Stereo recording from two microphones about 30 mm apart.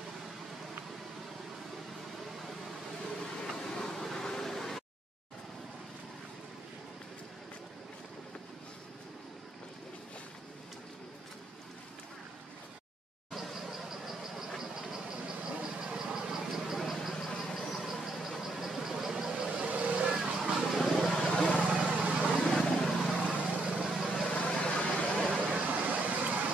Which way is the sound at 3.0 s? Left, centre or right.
Left.